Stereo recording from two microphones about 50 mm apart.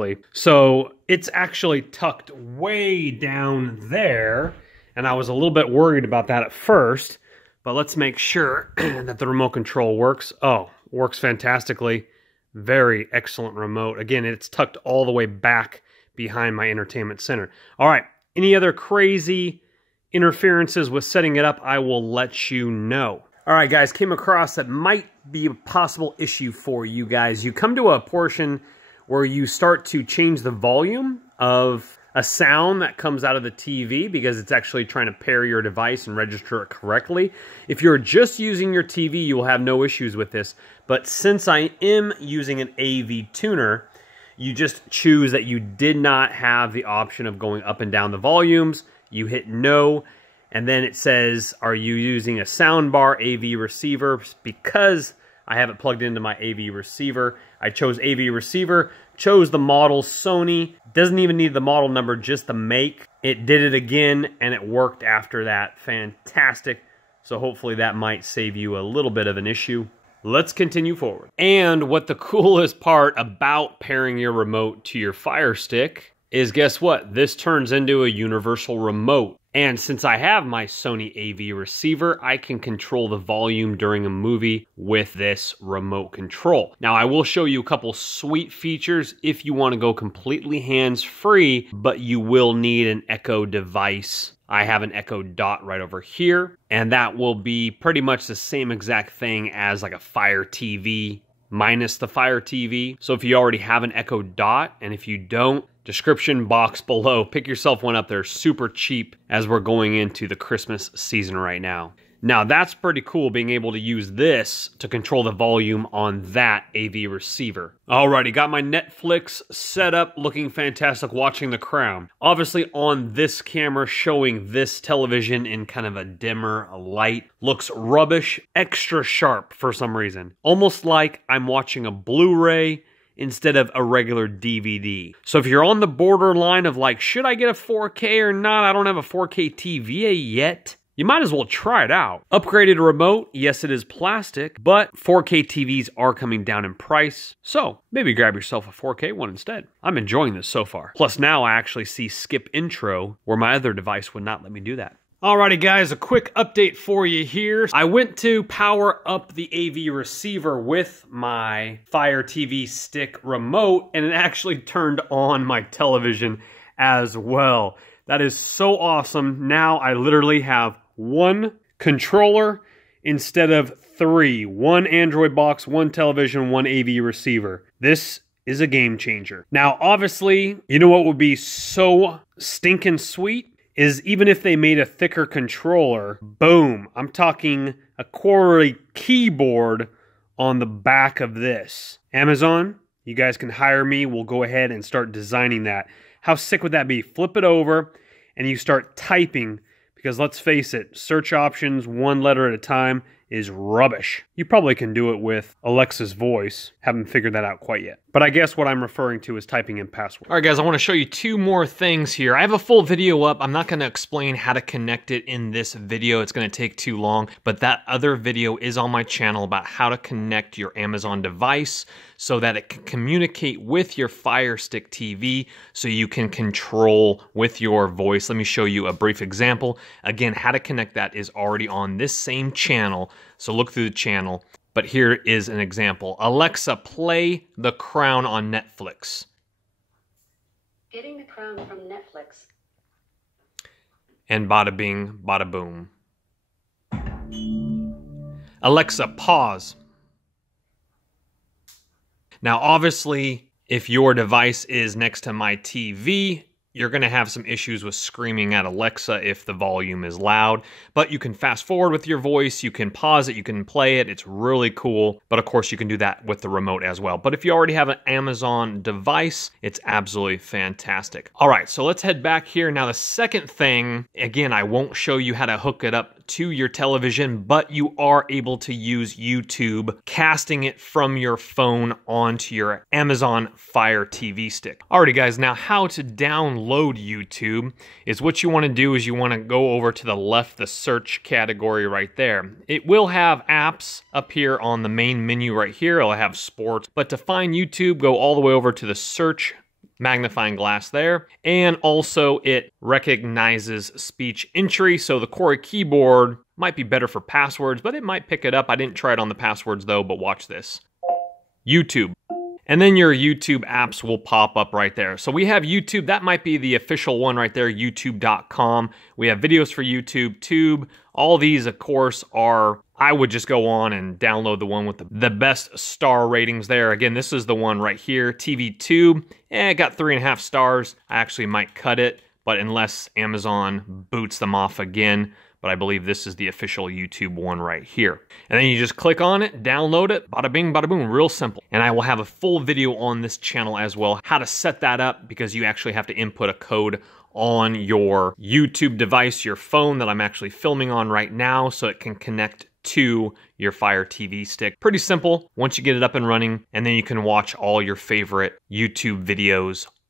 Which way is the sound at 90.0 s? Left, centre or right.
Centre.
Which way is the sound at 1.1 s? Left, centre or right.
Centre.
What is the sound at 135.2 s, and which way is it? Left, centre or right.
Speech, left.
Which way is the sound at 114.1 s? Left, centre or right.
Centre.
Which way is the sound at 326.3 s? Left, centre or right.
Centre.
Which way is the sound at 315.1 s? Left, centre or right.
Centre.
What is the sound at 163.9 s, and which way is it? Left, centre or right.
Speech, left.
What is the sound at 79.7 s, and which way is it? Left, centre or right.
Speech, right.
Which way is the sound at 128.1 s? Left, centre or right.
Left.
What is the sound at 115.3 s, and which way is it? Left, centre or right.
Speech, right.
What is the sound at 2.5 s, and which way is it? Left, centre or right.
Speech, right.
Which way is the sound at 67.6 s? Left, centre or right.
Left.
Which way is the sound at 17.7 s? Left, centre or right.
Left.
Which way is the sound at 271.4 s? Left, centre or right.
Centre.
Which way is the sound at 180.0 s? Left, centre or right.
Centre.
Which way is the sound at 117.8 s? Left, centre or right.
Centre.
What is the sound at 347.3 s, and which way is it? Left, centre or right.
Speech, centre.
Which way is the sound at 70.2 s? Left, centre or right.
Centre.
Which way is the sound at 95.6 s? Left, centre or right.
Centre.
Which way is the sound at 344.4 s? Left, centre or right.
Centre.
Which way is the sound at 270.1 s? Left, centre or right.
Centre.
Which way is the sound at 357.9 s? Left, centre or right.
Centre.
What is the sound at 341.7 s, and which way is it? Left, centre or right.
Speech, right.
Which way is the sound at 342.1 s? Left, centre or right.
Centre.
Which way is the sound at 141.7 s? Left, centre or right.
Left.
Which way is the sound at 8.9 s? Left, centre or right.
Left.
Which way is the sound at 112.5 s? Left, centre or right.
Centre.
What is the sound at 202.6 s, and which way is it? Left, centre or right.
Speech, centre.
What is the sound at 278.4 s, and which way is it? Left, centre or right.
Speech, centre.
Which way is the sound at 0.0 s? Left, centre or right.
Centre.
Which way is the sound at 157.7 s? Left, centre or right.
Centre.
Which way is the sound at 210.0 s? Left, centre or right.
Centre.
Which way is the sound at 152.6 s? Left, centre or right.
Centre.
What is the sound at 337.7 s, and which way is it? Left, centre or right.
Speech, right.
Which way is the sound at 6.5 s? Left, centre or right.
Left.